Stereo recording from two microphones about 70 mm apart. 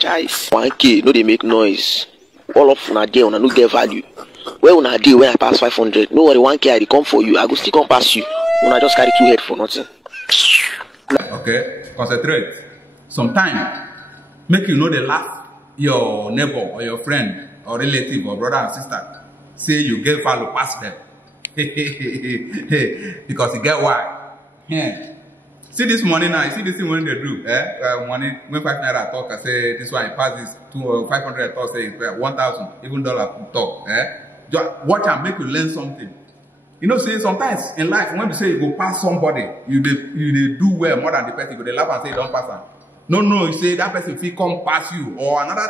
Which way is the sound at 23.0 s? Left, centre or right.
Centre.